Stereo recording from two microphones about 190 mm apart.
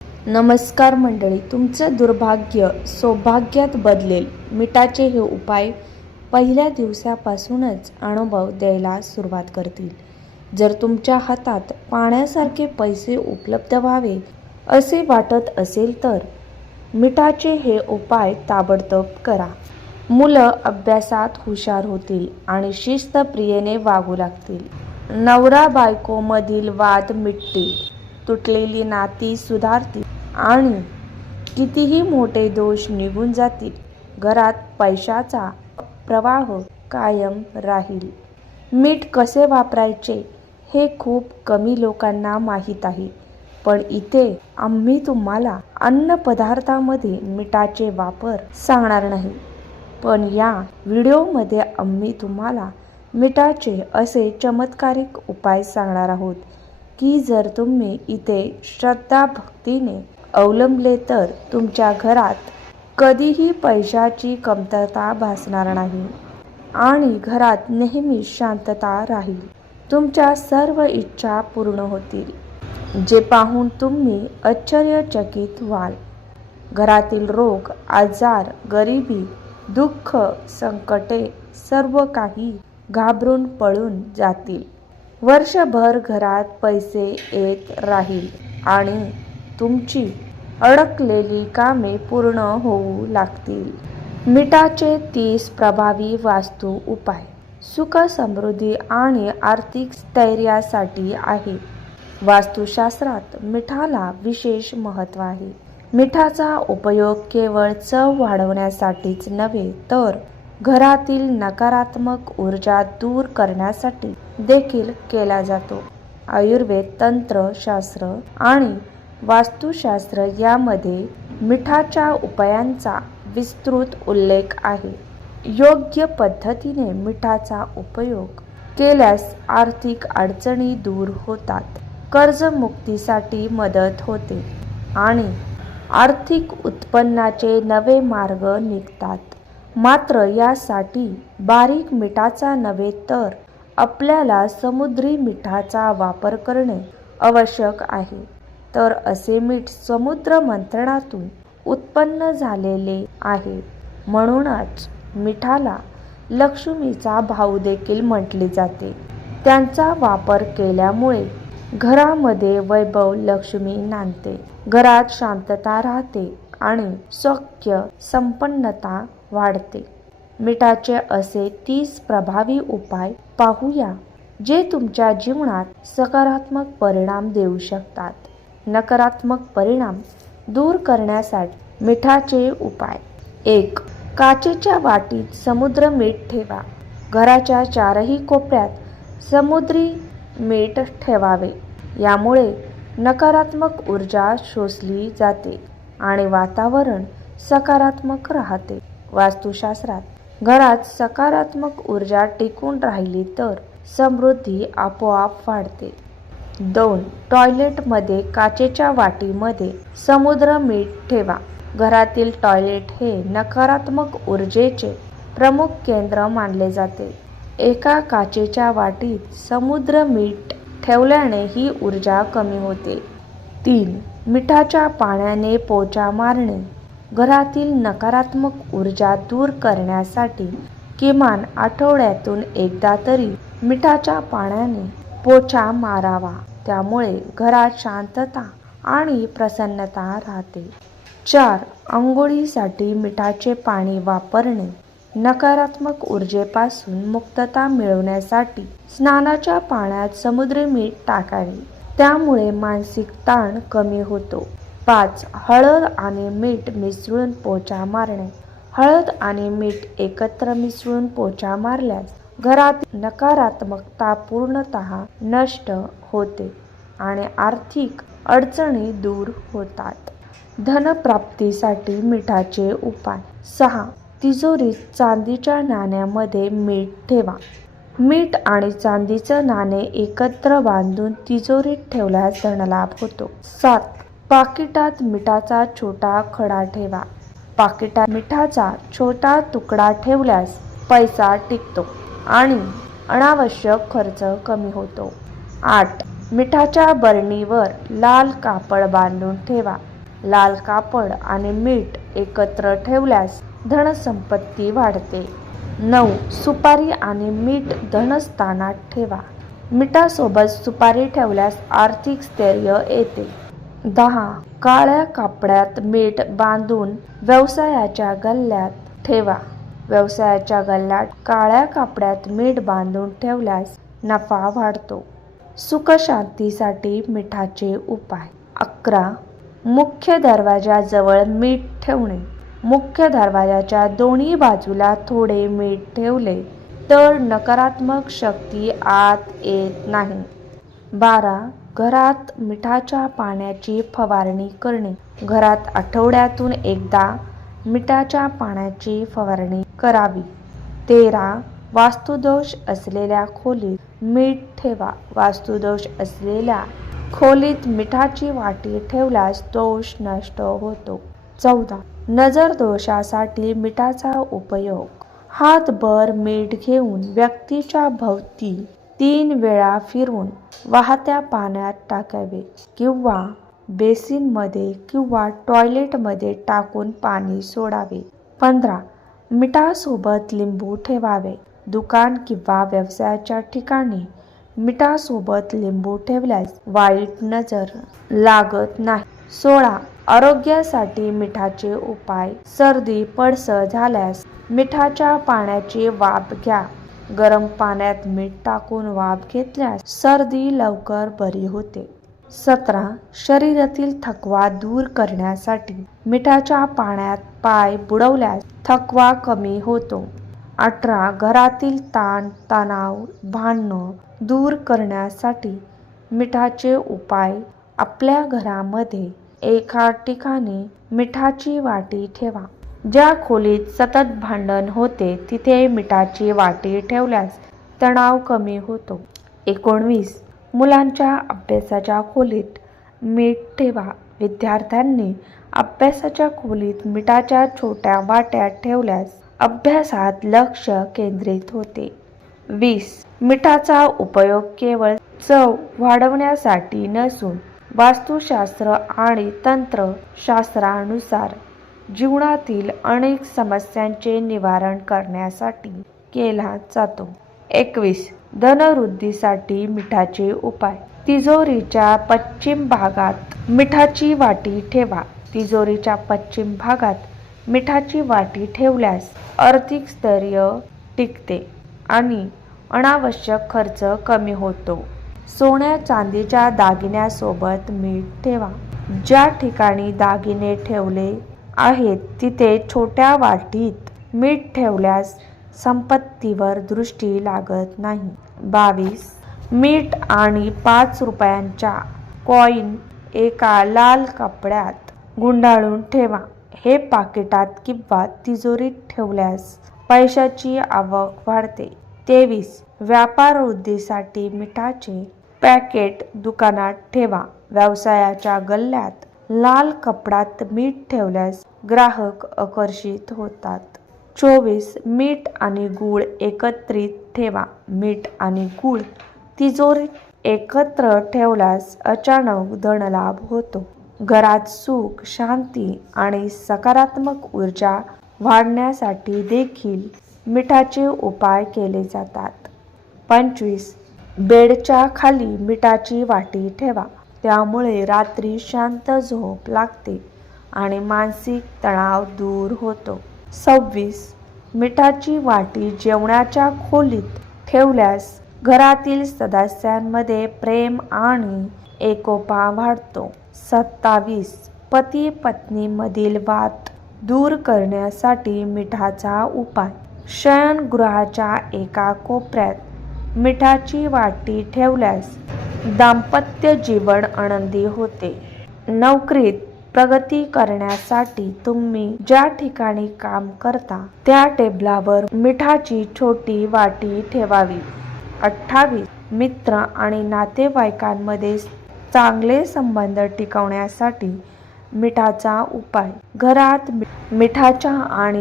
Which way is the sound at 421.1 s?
15° right (ahead or behind).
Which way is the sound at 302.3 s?
15° right (ahead or behind).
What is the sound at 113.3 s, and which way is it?
A woman's voice, 15° right (ahead or behind).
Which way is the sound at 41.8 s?
15° right (ahead or behind).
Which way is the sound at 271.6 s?
10° right (ahead or behind).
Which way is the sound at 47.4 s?
15° right (ahead or behind).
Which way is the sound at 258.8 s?
20° right (ahead or behind).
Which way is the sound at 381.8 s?
15° right (ahead or behind).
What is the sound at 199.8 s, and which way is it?
A woman's voice, 10° right (ahead or behind).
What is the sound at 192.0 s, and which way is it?
A woman's voice, 15° left (ahead or behind).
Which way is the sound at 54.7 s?
15° right (ahead or behind).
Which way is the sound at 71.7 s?
15° left (ahead or behind).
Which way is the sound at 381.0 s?
15° right (ahead or behind).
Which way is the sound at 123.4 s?
10° left (ahead or behind).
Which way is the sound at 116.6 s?
15° right (ahead or behind).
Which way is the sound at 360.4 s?
15° right (ahead or behind).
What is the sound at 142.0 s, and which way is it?
A woman's voice, 15° right (ahead or behind).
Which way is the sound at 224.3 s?
15° right (ahead or behind).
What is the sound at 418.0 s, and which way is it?
A woman's voice, 15° right (ahead or behind).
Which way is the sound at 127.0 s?
10° right (ahead or behind).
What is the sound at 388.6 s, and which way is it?
A woman's voice, 15° right (ahead or behind).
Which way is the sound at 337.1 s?
20° right (ahead or behind).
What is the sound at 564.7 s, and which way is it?
A woman's voice, 10° right (ahead or behind).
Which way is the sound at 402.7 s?
15° right (ahead or behind).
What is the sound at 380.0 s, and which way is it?
A woman's voice, 15° right (ahead or behind).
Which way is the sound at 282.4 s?
10° right (ahead or behind).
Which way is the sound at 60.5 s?
15° right (ahead or behind).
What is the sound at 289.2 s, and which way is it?
A woman's voice, 15° right (ahead or behind).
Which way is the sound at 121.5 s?
15° right (ahead or behind).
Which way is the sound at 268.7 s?
10° left (ahead or behind).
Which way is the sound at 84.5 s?
15° left (ahead or behind).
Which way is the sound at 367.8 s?
15° right (ahead or behind).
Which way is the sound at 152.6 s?
10° left (ahead or behind).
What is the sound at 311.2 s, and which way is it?
Speech, 10° right (ahead or behind).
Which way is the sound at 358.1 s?
10° right (ahead or behind).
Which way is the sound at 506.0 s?
15° right (ahead or behind).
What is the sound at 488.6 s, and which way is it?
A woman's voice, centre (ahead or behind).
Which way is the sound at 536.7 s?
10° right (ahead or behind).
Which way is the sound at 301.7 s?
10° left (ahead or behind).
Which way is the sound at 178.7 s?
15° right (ahead or behind).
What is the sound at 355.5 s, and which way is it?
Speech, 20° right (ahead or behind).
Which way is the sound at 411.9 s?
10° right (ahead or behind).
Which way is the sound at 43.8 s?
15° left (ahead or behind).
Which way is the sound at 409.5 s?
5° left (ahead or behind).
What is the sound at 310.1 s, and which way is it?
A woman's voice, centre (ahead or behind).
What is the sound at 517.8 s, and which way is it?
A woman's voice, 5° right (ahead or behind).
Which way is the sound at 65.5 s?
15° right (ahead or behind).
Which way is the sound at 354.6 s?
10° right (ahead or behind).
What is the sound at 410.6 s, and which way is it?
A woman's voice, 10° right (ahead or behind).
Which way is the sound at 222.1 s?
5° right (ahead or behind).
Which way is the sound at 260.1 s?
15° right (ahead or behind).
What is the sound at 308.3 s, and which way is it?
Speech, 10° right (ahead or behind).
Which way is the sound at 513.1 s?
10° right (ahead or behind).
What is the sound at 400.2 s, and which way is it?
A woman's voice, centre (ahead or behind).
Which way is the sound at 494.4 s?
10° right (ahead or behind).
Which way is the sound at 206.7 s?
15° right (ahead or behind).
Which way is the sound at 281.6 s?
20° right (ahead or behind).